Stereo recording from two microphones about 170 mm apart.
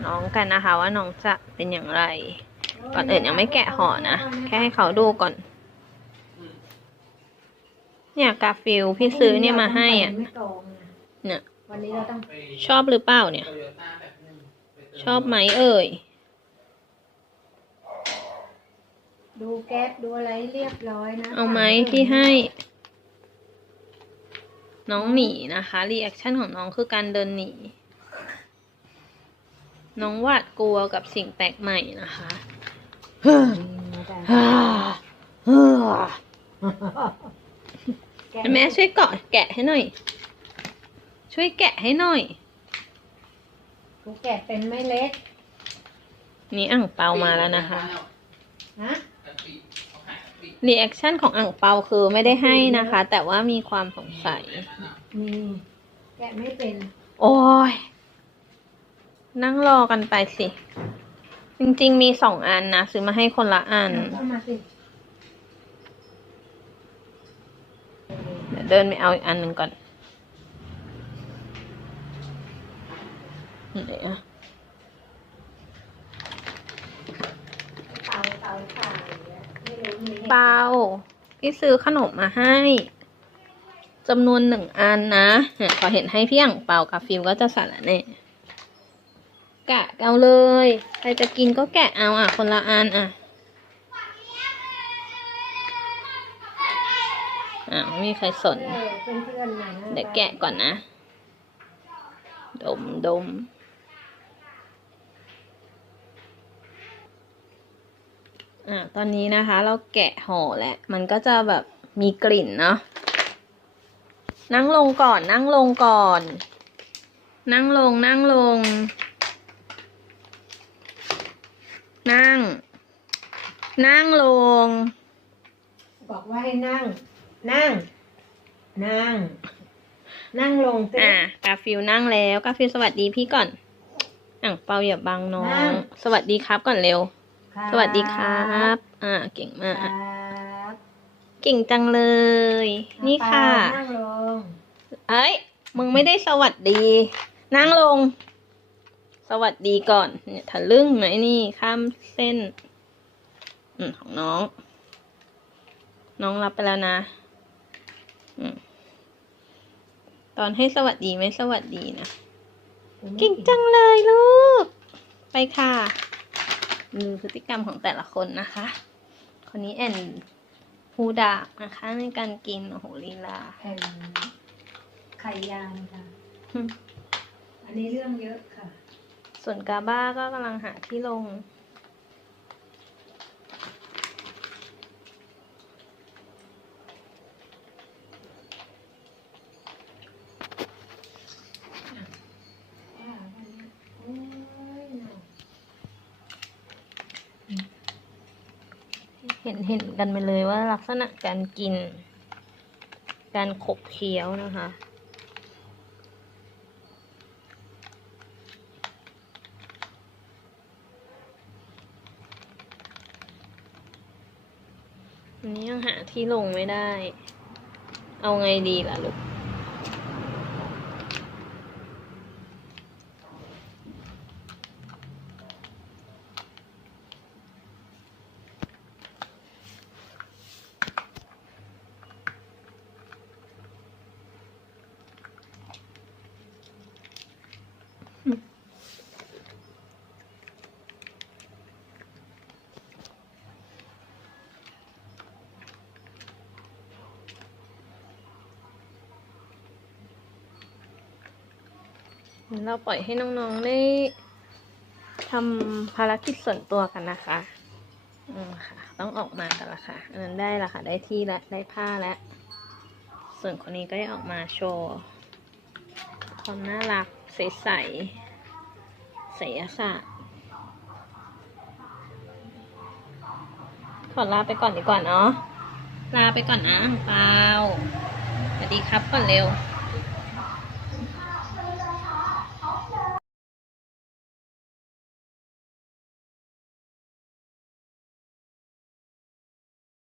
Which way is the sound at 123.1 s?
60° left (ahead or behind).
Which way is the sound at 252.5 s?
Centre (ahead or behind).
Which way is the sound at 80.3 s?
20° right (ahead or behind).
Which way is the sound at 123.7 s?
60° left (ahead or behind).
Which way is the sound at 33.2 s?
5° left (ahead or behind).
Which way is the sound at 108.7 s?
35° left (ahead or behind).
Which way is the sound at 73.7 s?
25° right (ahead or behind).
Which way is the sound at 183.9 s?
35° left (ahead or behind).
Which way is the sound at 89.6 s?
30° left (ahead or behind).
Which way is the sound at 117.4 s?
55° left (ahead or behind).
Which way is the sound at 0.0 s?
10° right (ahead or behind).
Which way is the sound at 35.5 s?
5° left (ahead or behind).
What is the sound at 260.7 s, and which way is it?
A woman's voice, 15° left (ahead or behind).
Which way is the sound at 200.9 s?
10° right (ahead or behind).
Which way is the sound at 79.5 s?
5° left (ahead or behind).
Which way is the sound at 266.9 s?
20° right (ahead or behind).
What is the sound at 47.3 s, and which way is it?
A man's voice, 25° left (ahead or behind).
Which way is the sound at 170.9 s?
5° left (ahead or behind).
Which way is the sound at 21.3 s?
10° right (ahead or behind).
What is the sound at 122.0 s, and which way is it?
Speech, 55° left (ahead or behind).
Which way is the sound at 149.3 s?
5° left (ahead or behind).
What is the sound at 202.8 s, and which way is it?
Computer keyboard, 10° right (ahead or behind).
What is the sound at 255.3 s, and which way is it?
Speech, 15° left (ahead or behind).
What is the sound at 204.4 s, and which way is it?
Speech, 15° left (ahead or behind).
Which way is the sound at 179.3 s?
5° left (ahead or behind).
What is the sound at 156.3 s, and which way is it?
A child's voice, 10° left (ahead or behind).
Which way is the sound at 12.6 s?
5° right (ahead or behind).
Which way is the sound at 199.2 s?
15° right (ahead or behind).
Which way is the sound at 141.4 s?
5° left (ahead or behind).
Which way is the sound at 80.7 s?
5° left (ahead or behind).